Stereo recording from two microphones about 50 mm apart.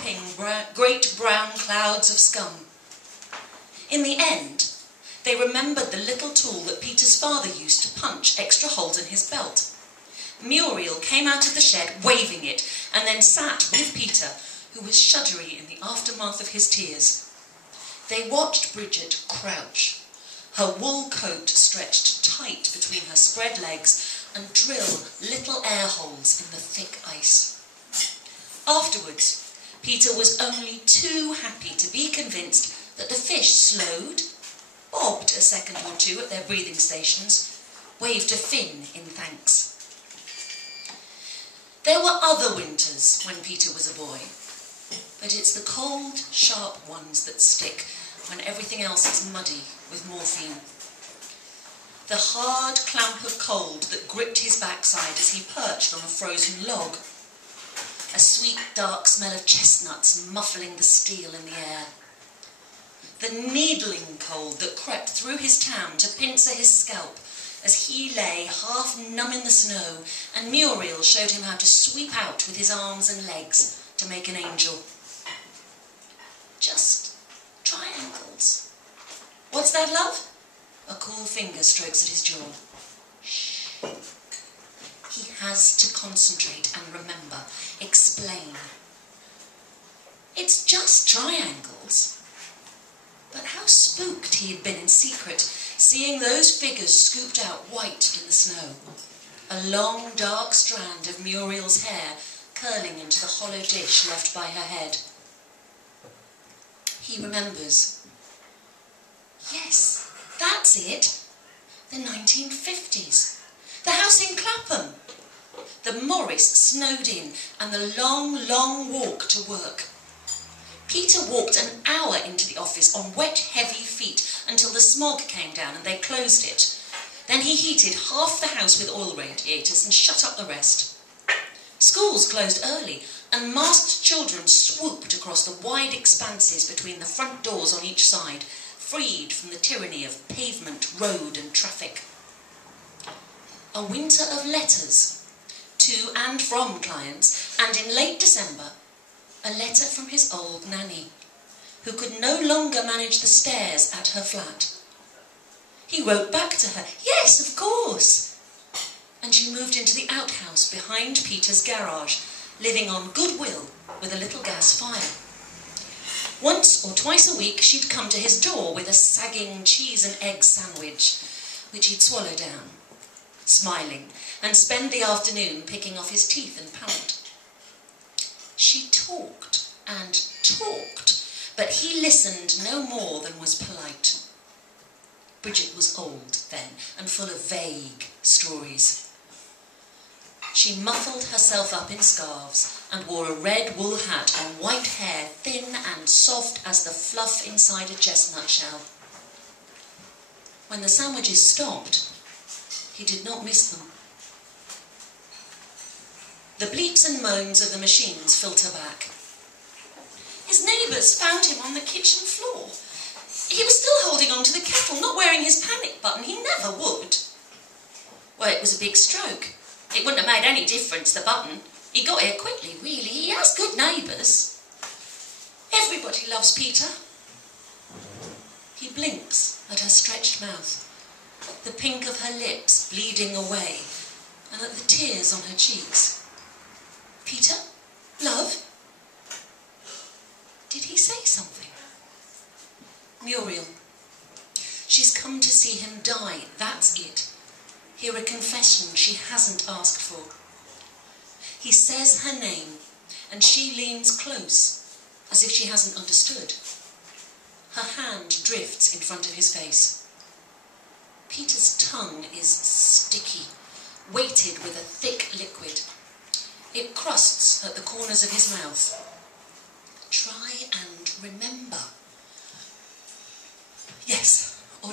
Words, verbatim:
great brown clouds of scum. In the end, they remembered the little tool that Peter's father used to punch extra holes in his belt. Muriel came out of the shed waving it, and then sat with Peter, who was shuddery in the aftermath of his tears. They watched Bridget crouch, her wool coat stretched tight between her spread legs, and drill little air holes in the thick ice. Afterwards, Peter was only too happy to be convinced that the fish slowed, bobbed a second or two at their breathing stations, waved a fin in thanks. There were other winters when Peter was a boy, but it's the cold, sharp ones that stick when everything else is muddy with morphine. The hard clamp of cold that gripped his backside as he perched on a frozen log. A sweet, dark smell of chestnuts muffling the steel in the air. The needling cold that crept through his tam to pincer his scalp as he lay half numb in the snow, and Muriel showed him how to sweep out with his arms and legs to make an angel. Just triangles. What's that, love? A cool finger strokes at his jaw. Shh. He has to concentrate and remember, explain. It's just triangles. But how spooked he had been in secret, seeing those figures scooped out white in the snow. A long, dark strand of Muriel's hair curling into the hollow dish left by her head. He remembers. Yes, that's it. The nineteen fifties. The house in Clapham. The Morris snowed in, and the long, long walk to work. Peter walked an hour into the office on wet, heavy feet until the smog came down and they closed it. Then he heated half the house with oil radiators and shut up the rest. Schools closed early, and masked children swooped across the wide expanses between the front doors on each side, freed from the tyranny of pavement, road and traffic. A winter of letters, to and from clients, and in late December, a letter from his old nanny, who could no longer manage the stairs at her flat. He wrote back to her, yes, of course. And she moved into the outhouse behind Peter's garage, living on goodwill with a little gas fire. Once or twice a week she'd come to his door with a sagging cheese and egg sandwich, which he'd swallow down, smiling, and spend the afternoon picking off his teeth and palate. She talked and talked, but he listened no more than was polite. Bridget was old then, and full of vague stories. She muffled herself up in scarves and wore a red wool hat on white hair, thin and soft as the fluff inside a chestnut shell. When the sandwiches stopped, he did not miss them. The bleeps and moans of the machines filter back. His neighbours found him on the kitchen floor. He was still holding on to the kettle, not wearing his panic button. He never would. Well, it was a big stroke. It wouldn't have made any difference, the button. He got here quickly, really. He has good neighbours. Everybody loves Peter. He blinks at her stretched mouth, the pink of her lips bleeding away, and at the tears on her cheeks. Peter? Love? Did he say something? Muriel. She's come to see him die, that's it. Hear a confession she hasn't asked for. He says her name, and she leans close, as if she hasn't understood. Her hand drifts in front of his face. Peter's tongue is sticky, weighted with a thick liquid. It crusts at the corners of his mouth. Try and remember. Yes.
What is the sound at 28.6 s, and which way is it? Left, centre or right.
A woman's voice, right.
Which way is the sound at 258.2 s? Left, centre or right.
Right.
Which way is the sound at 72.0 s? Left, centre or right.
Centre.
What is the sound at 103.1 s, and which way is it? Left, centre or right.
A woman's voice, right.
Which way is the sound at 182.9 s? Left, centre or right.
Right.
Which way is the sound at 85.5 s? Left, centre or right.
Right.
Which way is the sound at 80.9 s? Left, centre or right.
Right.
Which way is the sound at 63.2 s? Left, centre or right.
Right.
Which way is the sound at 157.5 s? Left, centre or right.
Centre.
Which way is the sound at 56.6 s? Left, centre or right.
Right.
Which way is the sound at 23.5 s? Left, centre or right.
Right.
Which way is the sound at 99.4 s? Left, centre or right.
Right.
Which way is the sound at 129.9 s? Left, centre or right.
Right.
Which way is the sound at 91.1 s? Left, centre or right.
Centre.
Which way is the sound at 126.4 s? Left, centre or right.
Centre.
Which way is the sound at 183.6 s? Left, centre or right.
Centre.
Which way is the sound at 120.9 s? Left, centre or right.
Right.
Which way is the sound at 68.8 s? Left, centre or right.
Right.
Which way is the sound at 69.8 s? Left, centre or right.
Centre.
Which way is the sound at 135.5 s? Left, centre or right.
Centre.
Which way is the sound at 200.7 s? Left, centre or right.
Right.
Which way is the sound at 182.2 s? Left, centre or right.
Centre.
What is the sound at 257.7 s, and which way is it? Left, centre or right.
Speech, centre.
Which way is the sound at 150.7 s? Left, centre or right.
Centre.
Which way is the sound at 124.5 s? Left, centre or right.
Centre.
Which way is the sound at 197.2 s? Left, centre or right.
Right.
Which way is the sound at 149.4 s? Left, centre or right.
Right.